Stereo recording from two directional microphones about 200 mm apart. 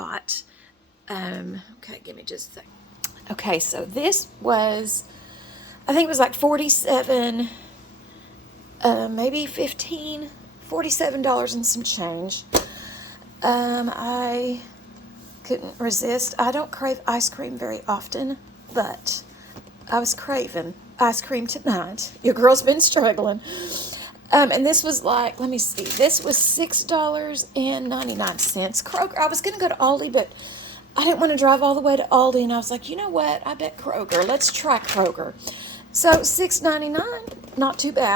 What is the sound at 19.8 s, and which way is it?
A woman's voice, 15° right (ahead or behind).